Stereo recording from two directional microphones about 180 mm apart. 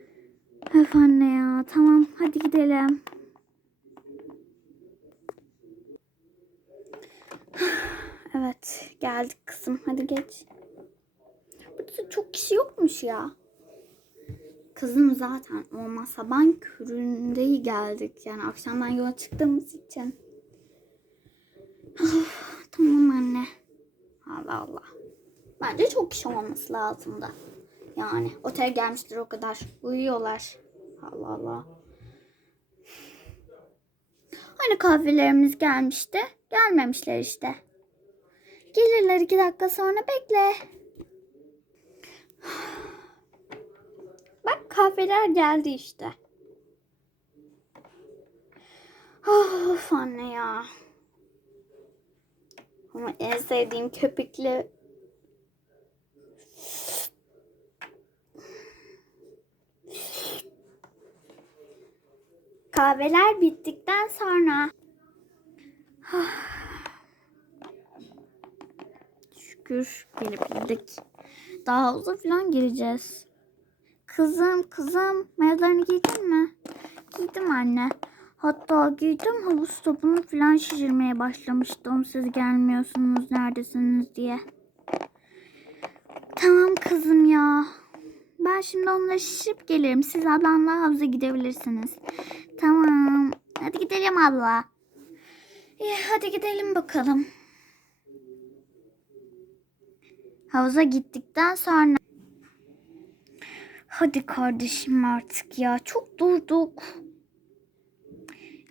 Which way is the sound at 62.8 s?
10° left (ahead or behind).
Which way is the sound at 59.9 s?
5° left (ahead or behind).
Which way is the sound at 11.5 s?
10° right (ahead or behind).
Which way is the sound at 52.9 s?
10° left (ahead or behind).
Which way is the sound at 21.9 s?
Centre (ahead or behind).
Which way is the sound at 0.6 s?
5° right (ahead or behind).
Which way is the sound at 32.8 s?
Centre (ahead or behind).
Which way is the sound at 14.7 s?
20° right (ahead or behind).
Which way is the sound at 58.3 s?
Centre (ahead or behind).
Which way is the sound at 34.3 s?
20° right (ahead or behind).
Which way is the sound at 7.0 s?
15° right (ahead or behind).